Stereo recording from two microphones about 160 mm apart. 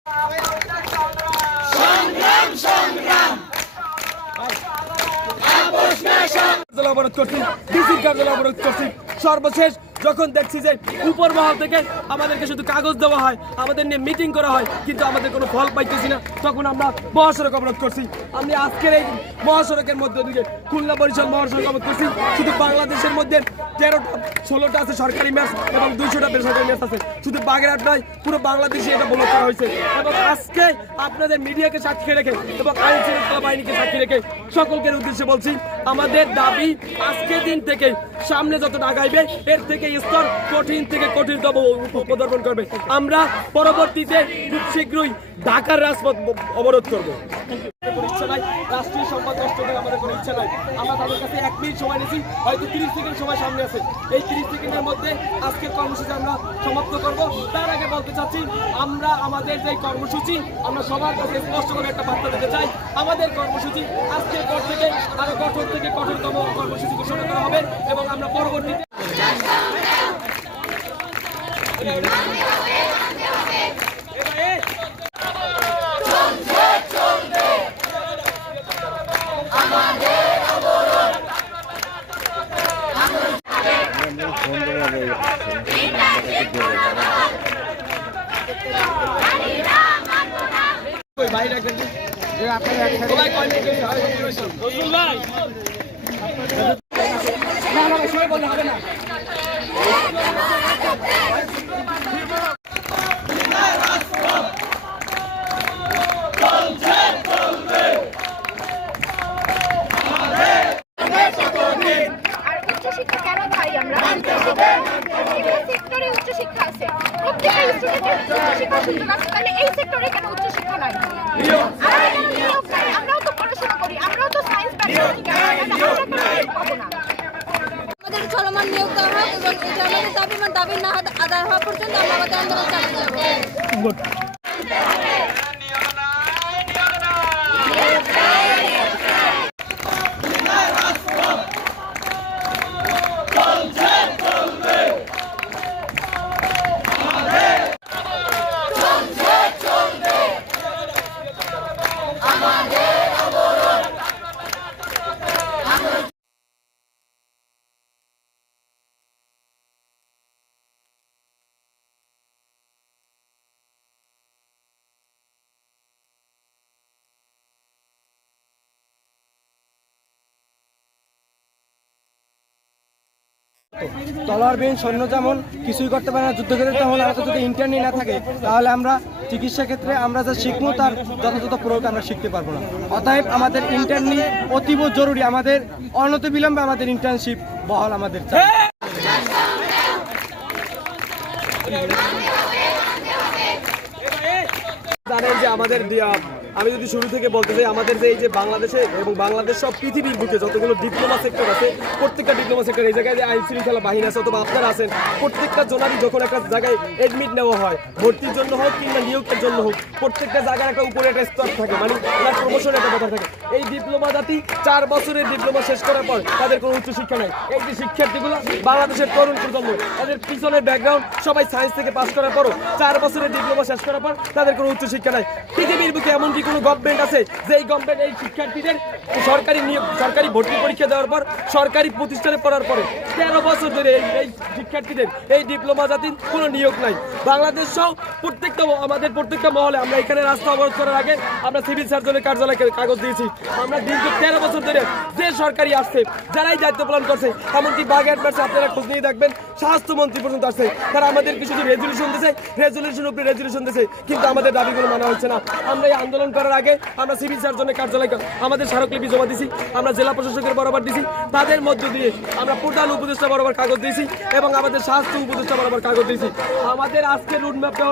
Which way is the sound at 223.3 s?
15° right (ahead or behind).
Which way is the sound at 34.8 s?
15° right (ahead or behind).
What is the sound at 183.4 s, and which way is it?
A man's voice, 5° left (ahead or behind).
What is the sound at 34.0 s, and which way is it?
A man's voice, 5° right (ahead or behind).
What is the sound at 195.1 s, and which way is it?
Speech, 25° right (ahead or behind).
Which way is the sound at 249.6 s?
20° right (ahead or behind).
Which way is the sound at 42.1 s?
10° right (ahead or behind).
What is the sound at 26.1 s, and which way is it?
Speech, 20° right (ahead or behind).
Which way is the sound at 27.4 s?
20° right (ahead or behind).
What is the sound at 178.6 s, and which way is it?
A man's voice, centre (ahead or behind).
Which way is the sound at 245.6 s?
10° right (ahead or behind).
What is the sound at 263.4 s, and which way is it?
A man's voice, 10° right (ahead or behind).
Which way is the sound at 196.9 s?
15° right (ahead or behind).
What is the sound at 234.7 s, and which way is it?
Speech, 10° right (ahead or behind).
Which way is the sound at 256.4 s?
25° right (ahead or behind).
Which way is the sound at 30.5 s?
15° right (ahead or behind).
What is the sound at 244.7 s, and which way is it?
Speech, 10° right (ahead or behind).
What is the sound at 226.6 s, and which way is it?
Speech, 15° right (ahead or behind).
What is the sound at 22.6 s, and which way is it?
Speech, 20° right (ahead or behind).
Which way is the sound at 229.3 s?
10° right (ahead or behind).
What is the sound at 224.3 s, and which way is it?
Speech, 15° right (ahead or behind).